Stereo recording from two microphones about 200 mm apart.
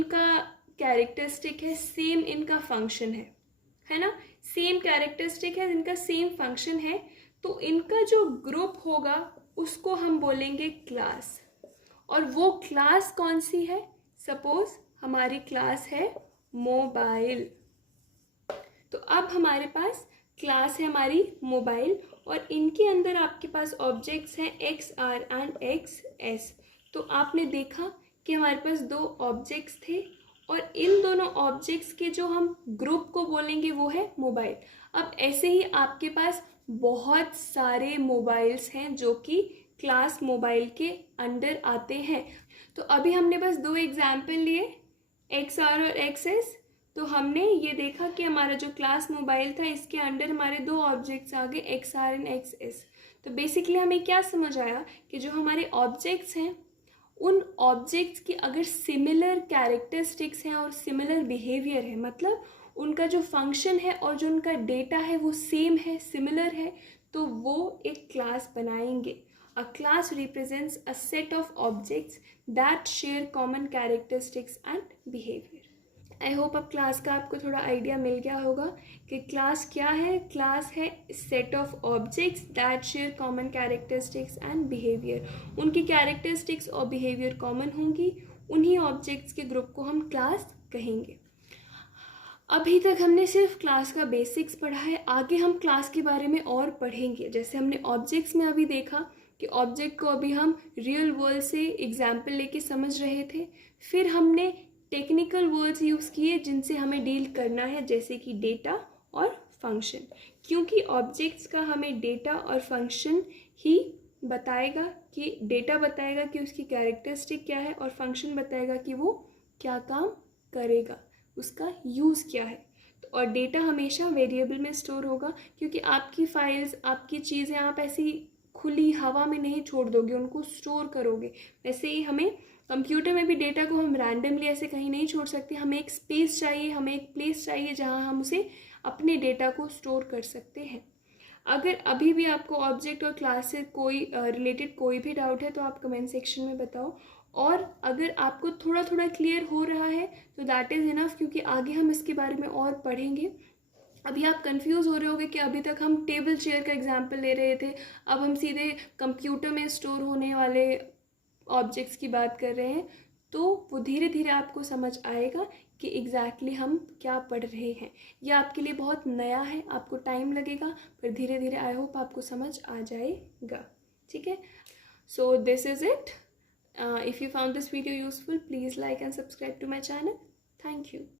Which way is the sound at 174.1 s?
40° right (ahead or behind).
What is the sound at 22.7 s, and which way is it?
A woman's voice, 40° right (ahead or behind).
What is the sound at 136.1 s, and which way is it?
A woman's voice, 40° right (ahead or behind).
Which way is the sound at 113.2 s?
35° right (ahead or behind).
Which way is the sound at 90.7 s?
35° right (ahead or behind).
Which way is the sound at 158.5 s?
45° right (ahead or behind).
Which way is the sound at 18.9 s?
35° right (ahead or behind).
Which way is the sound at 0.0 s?
40° right (ahead or behind).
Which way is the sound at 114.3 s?
40° right (ahead or behind).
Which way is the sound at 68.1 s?
35° right (ahead or behind).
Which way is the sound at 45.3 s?
35° right (ahead or behind).